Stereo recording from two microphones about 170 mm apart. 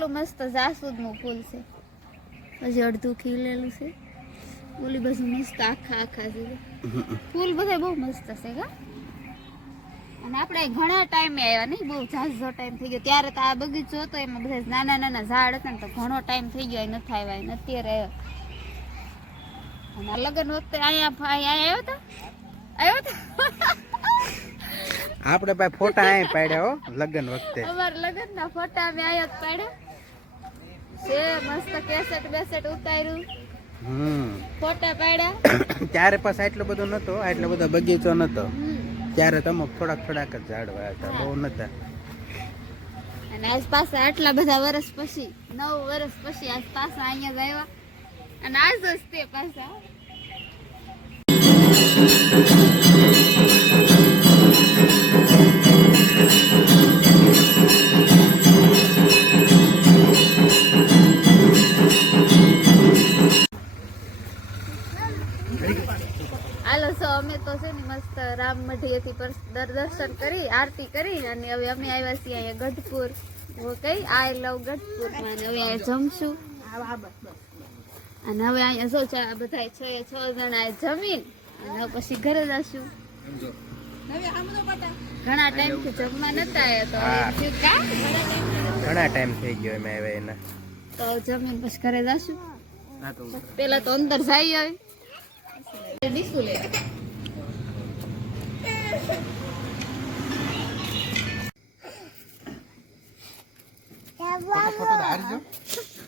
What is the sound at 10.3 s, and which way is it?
A woman's voice, 50° right (ahead or behind).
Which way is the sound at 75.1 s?
45° left (ahead or behind).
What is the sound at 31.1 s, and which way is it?
Speech, 20° left (ahead or behind).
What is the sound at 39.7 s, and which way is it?
Speech, centre (ahead or behind).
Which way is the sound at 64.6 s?
70° left (ahead or behind).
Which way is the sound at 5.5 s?
65° left (ahead or behind).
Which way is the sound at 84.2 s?
65° left (ahead or behind).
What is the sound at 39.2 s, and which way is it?
Speech, 25° left (ahead or behind).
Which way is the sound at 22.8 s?
10° left (ahead or behind).